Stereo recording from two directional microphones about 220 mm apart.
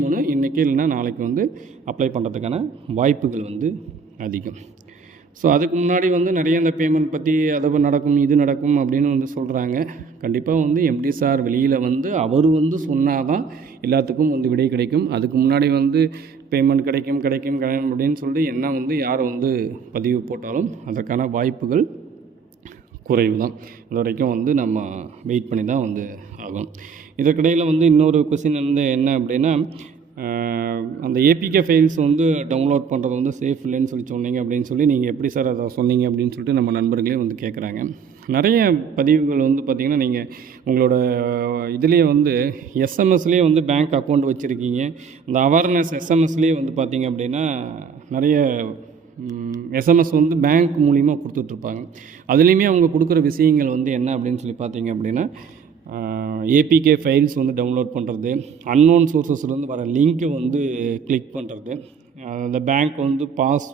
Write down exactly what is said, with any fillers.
மூணு இன்றைக்கி இல்லைன்னா நாளைக்கு வந்து அப்ளை பண்ணுறதுக்கான வாய்ப்புகள் வந்து அதிகம். ஸோ அதுக்கு முன்னாடி வந்து நிறைய இந்த பேமெண்ட் பற்றி அது நடக்கும் இது நடக்கும் அப்படின்னு வந்து சொல்கிறாங்க. கண்டிப்பாக வந்து எம்டி சார் வெளியில் வந்து அவர் வந்து சொன்னால் தான் எல்லாத்துக்கும் வந்து விடை கிடைக்கும். அதுக்கு முன்னாடி வந்து பேமெண்ட் கிடைக்கும் கிடைக்கும் கிடைக்கும் அப்படின்னு சொல்லிட்டு என்ன வந்து யார் வந்து பதிவு போட்டாலும் அதற்கான வாய்ப்புகள் குறைவு தான். இது வரைக்கும் வந்து நம்ம வெயிட் பண்ணி தான் வந்து ஆகும். இதற்கிடையில் வந்து இன்னொரு கொஸ்டின் வந்து என்ன அப்படின்னா, அந்த ஏபிகே ஃபைல்ஸ் வந்து டவுன்லோட் பண்ணுறது வந்து சேஃப் இல்லைன்னு சொல்லி சொன்னீங்க அப்படின்னு சொல்லி நீங்கள் எப்படி சார் அதை சொன்னீங்க அப்படின்னு சொல்லிட்டு நம்ம நண்பர்களே வந்து கேட்குறாங்க. நிறைய பதிவுகள் வந்து பார்த்திங்கன்னா நீங்கள் உங்களோட இதுலேயே வந்து எஸ்எம்எஸ்லேயே வந்து பேங்க் அக்கௌண்ட் வச்சுருக்கீங்க. அந்த அவேர்னஸ் எஸ்எம்எஸ்லேயே வந்து பார்த்திங்க அப்படின்னா நிறைய எஸ்எம்எஸ் வந்து பேங்க் மூலிமா கொடுத்துட்ருப்பாங்க. அதுலேயுமே அவங்க கொடுக்குற விஷயங்கள் வந்து என்ன அப்படின்னு சொல்லி பார்த்தீங்க அப்படின்னா, ஏபிகே ஃபைல்ஸ் வந்து டவுன்லோட் பண்ணுறது, அன்னோன் சோர்ஸஸ்லேருந்து வர லிங்க்கை வந்து கிளிக் பண்ணுறது, அந்த பேங்க் வந்து பாஸ்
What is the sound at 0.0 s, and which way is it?
A man's voice, 40° right (ahead or behind).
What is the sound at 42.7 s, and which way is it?
Speech, 40° right (ahead or behind).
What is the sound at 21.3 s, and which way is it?
A man's voice, 40° right (ahead or behind).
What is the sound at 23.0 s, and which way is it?
A man's voice, 40° right (ahead or behind).